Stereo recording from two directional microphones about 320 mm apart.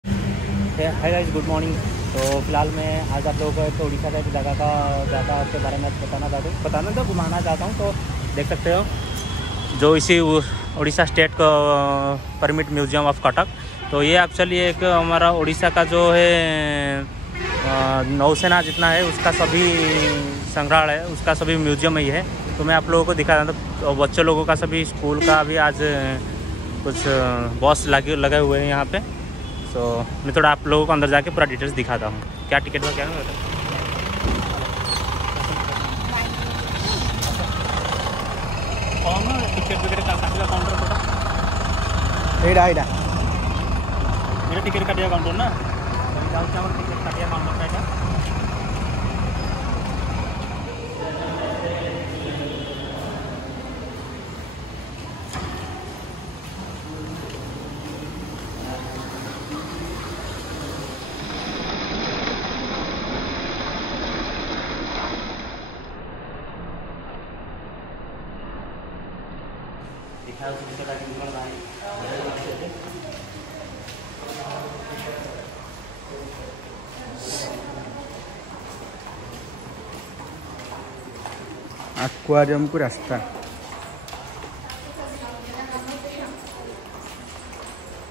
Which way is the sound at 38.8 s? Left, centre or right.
Right.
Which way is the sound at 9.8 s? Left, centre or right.
Centre.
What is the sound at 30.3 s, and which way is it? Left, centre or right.
Speech, centre.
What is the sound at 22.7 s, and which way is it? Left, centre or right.
Speech, centre.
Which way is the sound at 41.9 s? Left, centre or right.
Centre.